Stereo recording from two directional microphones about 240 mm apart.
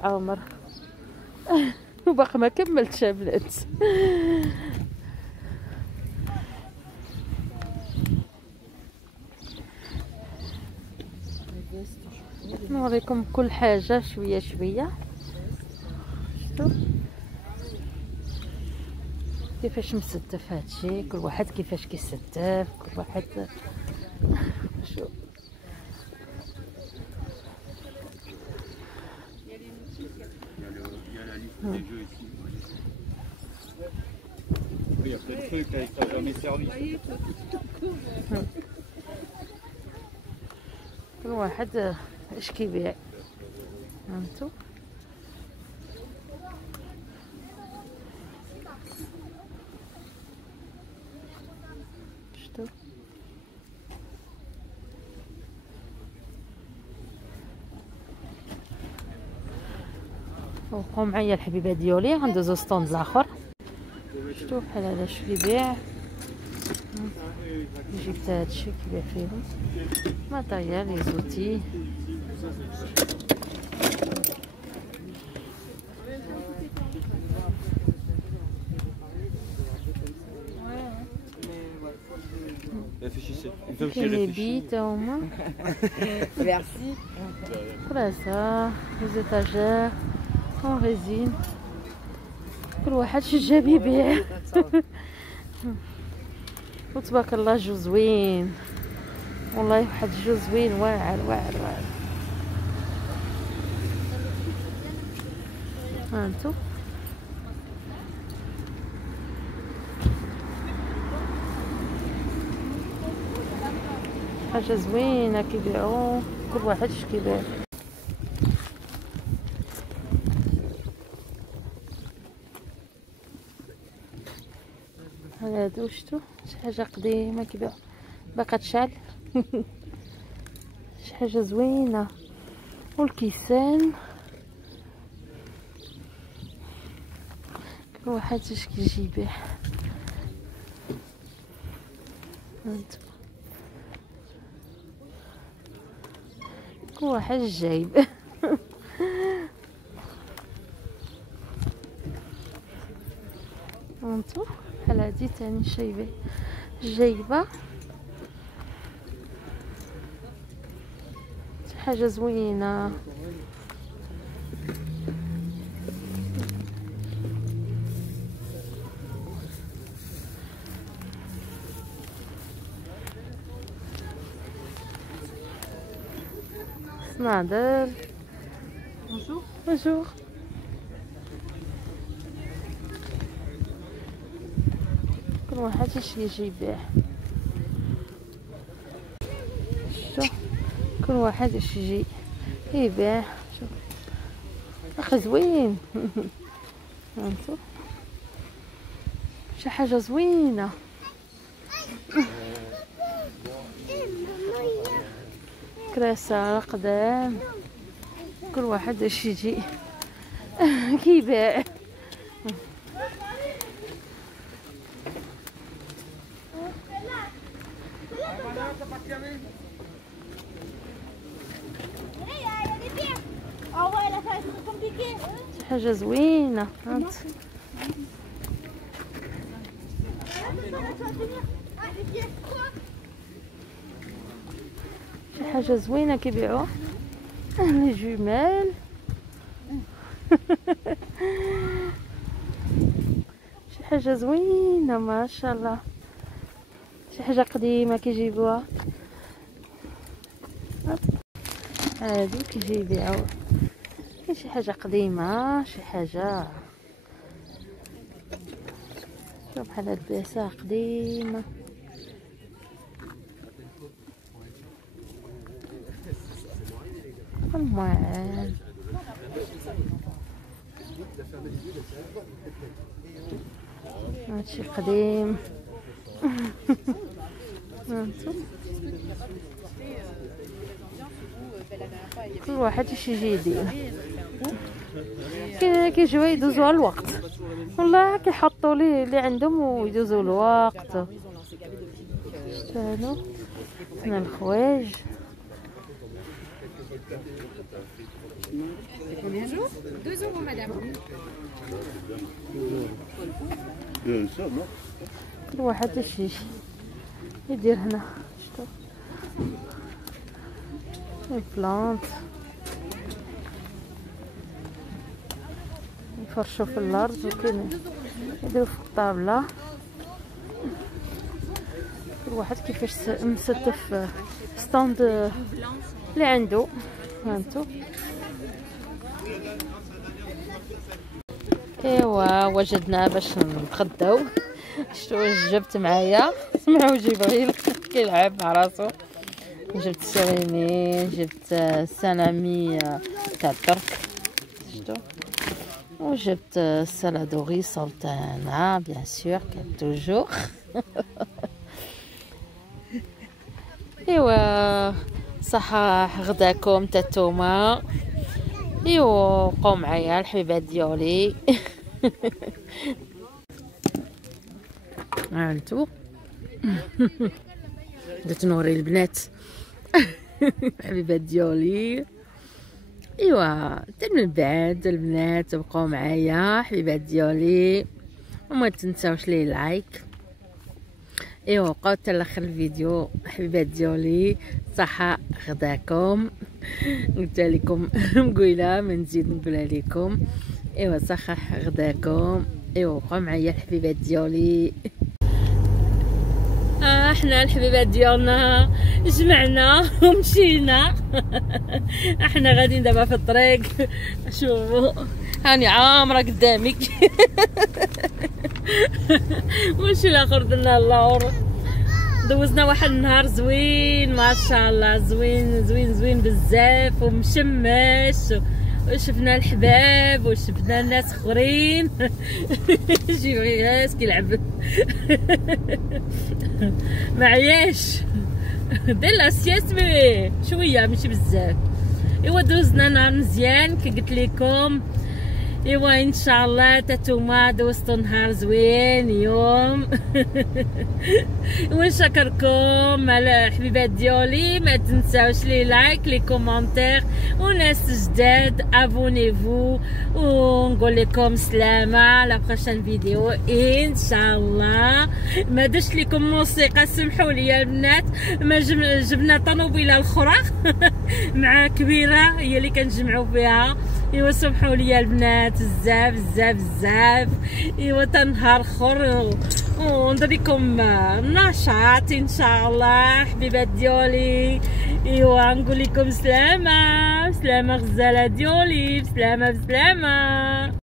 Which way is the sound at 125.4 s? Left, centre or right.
Centre.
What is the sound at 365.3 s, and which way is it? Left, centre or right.
Speech, centre.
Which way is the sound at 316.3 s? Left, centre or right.
Centre.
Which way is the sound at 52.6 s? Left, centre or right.
Centre.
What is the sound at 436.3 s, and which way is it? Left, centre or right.
Speech, right.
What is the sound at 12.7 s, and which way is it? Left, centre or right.
A woman's voice, centre.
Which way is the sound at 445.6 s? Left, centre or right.
Right.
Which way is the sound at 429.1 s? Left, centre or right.
Right.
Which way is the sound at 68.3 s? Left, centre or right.
Centre.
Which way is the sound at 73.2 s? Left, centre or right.
Right.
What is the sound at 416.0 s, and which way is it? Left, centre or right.
Speech, right.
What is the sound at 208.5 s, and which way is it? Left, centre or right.
Speech, centre.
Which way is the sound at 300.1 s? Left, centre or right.
Right.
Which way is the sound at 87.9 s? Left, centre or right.
Centre.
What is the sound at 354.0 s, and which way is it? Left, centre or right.
Speech, centre.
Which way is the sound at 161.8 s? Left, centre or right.
Centre.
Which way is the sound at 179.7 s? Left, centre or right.
Centre.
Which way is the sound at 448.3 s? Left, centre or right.
Right.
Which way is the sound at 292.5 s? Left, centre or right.
Centre.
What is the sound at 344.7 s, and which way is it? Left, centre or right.
Pigeon, centre.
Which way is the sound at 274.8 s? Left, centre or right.
Centre.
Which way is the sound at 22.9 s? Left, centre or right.
Centre.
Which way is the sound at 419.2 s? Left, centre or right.
Right.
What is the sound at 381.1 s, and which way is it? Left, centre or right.
Speech, centre.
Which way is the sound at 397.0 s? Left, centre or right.
Centre.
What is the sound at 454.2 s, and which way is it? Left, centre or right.
Speech, right.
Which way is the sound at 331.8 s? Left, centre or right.
Centre.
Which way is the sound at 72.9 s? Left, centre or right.
Centre.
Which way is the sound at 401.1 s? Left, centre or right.
Right.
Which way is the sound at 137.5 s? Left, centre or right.
Centre.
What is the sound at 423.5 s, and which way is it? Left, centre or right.
Speech, right.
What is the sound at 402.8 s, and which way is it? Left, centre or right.
Speech, centre.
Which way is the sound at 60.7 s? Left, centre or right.
Centre.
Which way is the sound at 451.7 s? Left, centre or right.
Right.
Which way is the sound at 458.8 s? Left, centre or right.
Right.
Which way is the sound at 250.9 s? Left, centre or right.
Centre.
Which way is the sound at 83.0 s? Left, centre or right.
Centre.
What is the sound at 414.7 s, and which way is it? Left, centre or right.
Speech, right.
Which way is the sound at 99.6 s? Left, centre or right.
Centre.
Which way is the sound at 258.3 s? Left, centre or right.
Right.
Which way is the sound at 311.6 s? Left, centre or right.
Centre.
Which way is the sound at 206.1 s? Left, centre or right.
Centre.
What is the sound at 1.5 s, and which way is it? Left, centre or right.
A woman's voice, centre.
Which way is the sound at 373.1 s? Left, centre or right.
Centre.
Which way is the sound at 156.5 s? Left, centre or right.
Centre.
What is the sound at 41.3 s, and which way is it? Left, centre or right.
Speech, centre.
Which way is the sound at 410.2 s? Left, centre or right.
Right.